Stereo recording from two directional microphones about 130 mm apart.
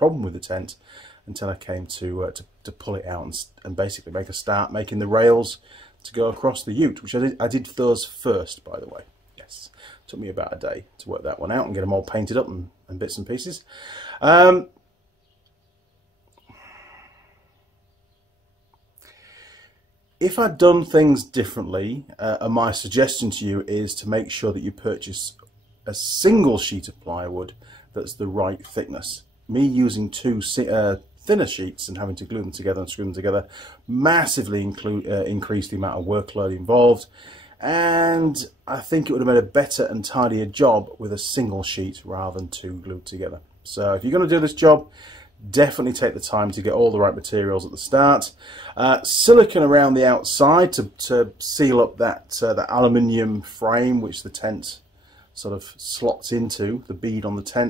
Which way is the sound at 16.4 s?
25° right (ahead or behind).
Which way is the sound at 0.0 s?
40° right (ahead or behind).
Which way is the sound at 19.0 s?
25° right (ahead or behind).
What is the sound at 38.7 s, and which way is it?
Speech, 35° right (ahead or behind).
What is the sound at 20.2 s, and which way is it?
Speech, 35° right (ahead or behind).